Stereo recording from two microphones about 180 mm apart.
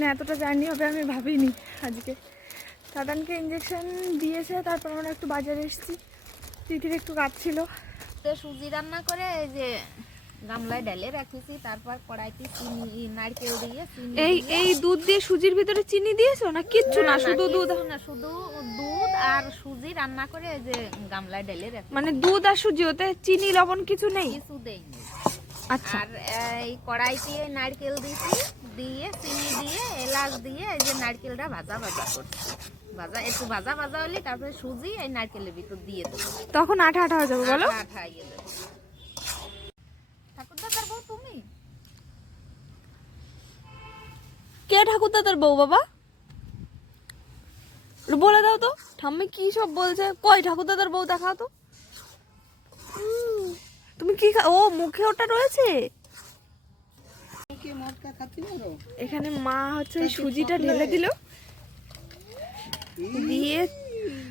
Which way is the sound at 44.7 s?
30° left (ahead or behind).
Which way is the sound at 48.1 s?
30° left (ahead or behind).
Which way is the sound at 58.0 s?
50° left (ahead or behind).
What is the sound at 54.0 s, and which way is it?
Speech, 15° left (ahead or behind).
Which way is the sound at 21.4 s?
Centre (ahead or behind).